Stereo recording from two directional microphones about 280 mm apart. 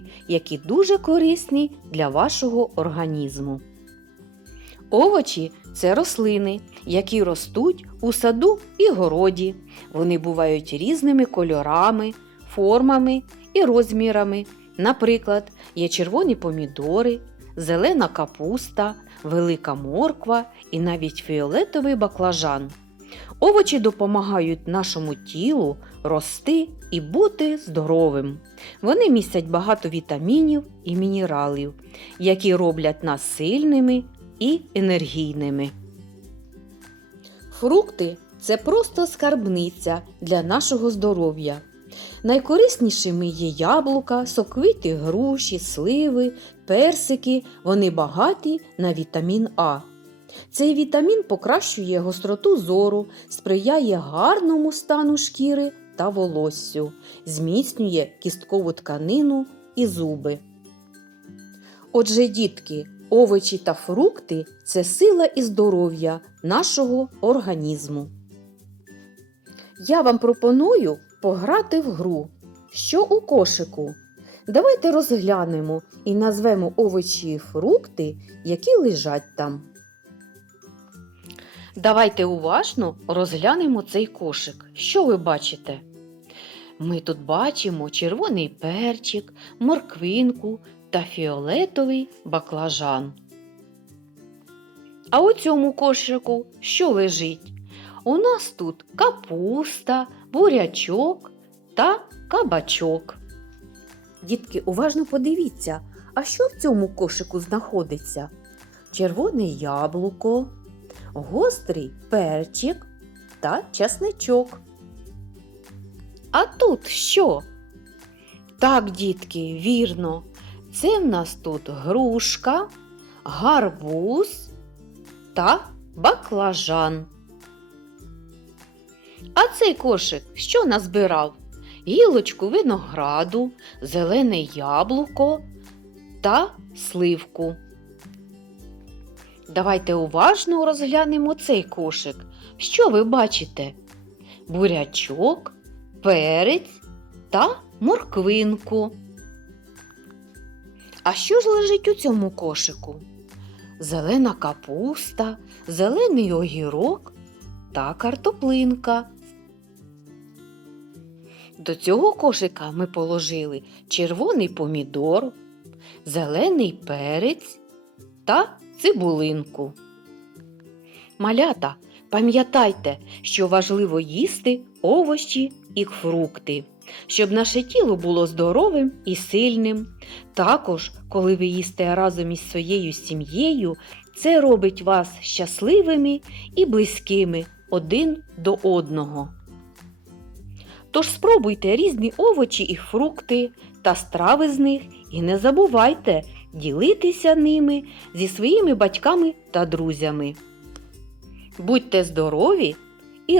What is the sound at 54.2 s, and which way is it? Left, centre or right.
Speech, centre.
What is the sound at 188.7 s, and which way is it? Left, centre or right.
Speech, right.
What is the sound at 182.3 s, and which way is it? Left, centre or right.
Speech, centre.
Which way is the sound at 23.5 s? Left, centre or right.
Centre.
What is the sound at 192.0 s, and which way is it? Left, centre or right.
Speech, right.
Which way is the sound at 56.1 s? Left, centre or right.
Centre.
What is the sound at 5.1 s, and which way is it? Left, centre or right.
Speech, centre.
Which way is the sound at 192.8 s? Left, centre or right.
Right.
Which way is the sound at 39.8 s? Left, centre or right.
Centre.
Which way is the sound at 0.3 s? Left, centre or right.
Centre.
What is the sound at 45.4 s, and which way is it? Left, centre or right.
Speech, centre.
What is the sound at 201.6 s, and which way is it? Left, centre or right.
A woman's voice, right.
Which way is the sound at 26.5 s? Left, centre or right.
Right.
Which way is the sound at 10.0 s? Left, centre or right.
Right.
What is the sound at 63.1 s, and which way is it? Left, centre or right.
Speech, centre.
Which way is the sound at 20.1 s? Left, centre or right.
Right.